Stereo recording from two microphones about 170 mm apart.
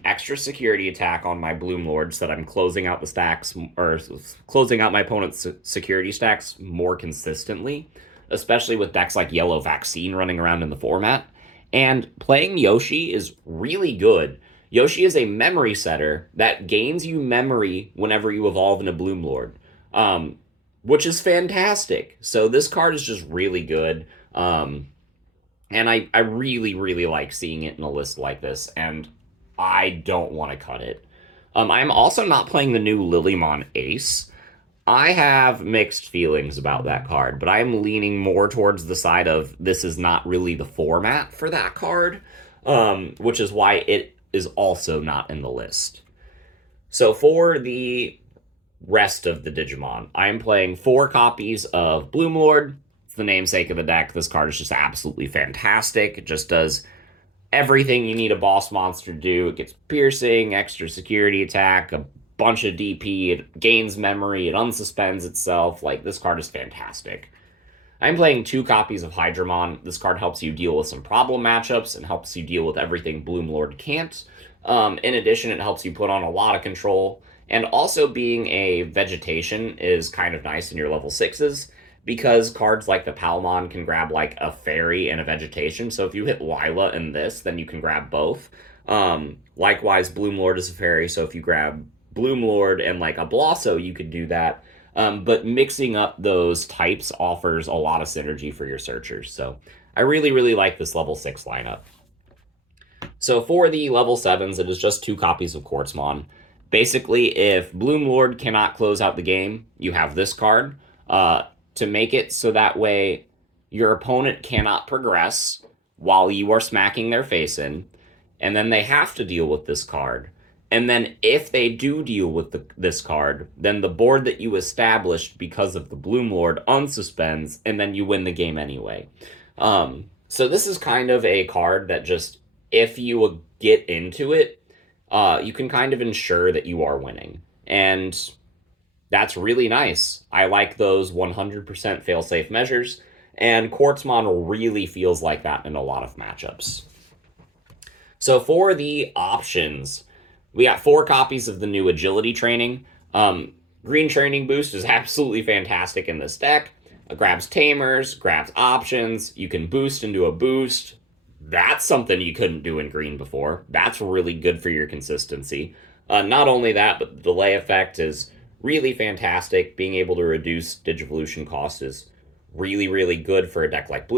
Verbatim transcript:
extra security attack on my Bloom Lord so that I'm closing out the stacks, or closing out my opponent's security stacks more consistently, especially with decks like Yellow Vaccine running around in the format. And playing Yoshi is really good. Yoshi is a memory setter that gains you memory whenever you evolve into Bloom Lord, um, which is fantastic. So this card is just really good. Um, and I, I really, really like seeing it in a list like this, and I don't want to cut it. Um, I'm also not playing the new Lilymon Ace. I have mixed feelings about that card, but I'm leaning more towards the side of this is not really the format for that card, um, which is why it is also not in the list. So for the rest of the Digimon, I am playing four copies of Bloom Lord. It's the namesake of the deck. This card is just absolutely fantastic. It just does everything you need a boss monster to do. It gets piercing, extra security attack, a bunch of D P, it gains memory, it unsuspends itself. Like, this card is fantastic. I'm playing two copies of Hydramon. This card helps you deal with some problem matchups and helps you deal with everything Bloom Lord can't. Um, in addition, it helps you put on a lot of control. And also being a vegetation is kind of nice in your level sixes, because cards like the Palmon can grab like a fairy and a vegetation. So if you hit Lila in this, then you can grab both. Um, likewise, Bloom Lord is a fairy, so if you grab Bloom Lord and like a Blosso, you could do that. Um, but mixing up those types offers a lot of synergy for your searchers. So I really, really like this level six lineup. So for the level sevens, it is just two copies of Quartzmon. Basically, if Bloom Lord cannot close out the game, you have this card uh, to make it so that way your opponent cannot progress while you are smacking their face in, and then they have to deal with this card. And then if they do deal with the, this card, then the board that you established because of the Bloom Lord unsuspends, and then you win the game anyway. Um, so this is kind of a card that just, if you get into it, uh, you can kind of ensure that you are winning. And that's really nice. I like those one hundred percent fail-safe measures, and Quartzmon really feels like that in a lot of matchups. So for the options, we got four copies of the new Agility Training. Um, Green Training Boost is absolutely fantastic in this deck. It grabs Tamers, grabs options. You can boost into a boost. That's something you couldn't do in green before. That's really good for your consistency. Uh, not only that, but the delay effect is really fantastic. Being able to reduce Digivolution cost is really, really good for a deck like Blue.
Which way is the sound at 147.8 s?
50° right (ahead or behind).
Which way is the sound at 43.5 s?
50° right (ahead or behind).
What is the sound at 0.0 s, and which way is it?
Speech, 55° right (ahead or behind).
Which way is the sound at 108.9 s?
45° right (ahead or behind).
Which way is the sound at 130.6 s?
40° right (ahead or behind).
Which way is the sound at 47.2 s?
50° right (ahead or behind).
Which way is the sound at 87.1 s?
50° right (ahead or behind).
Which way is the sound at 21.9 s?
50° right (ahead or behind).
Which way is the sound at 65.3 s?
40° right (ahead or behind).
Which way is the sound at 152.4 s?
45° right (ahead or behind).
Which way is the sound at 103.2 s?
50° right (ahead or behind).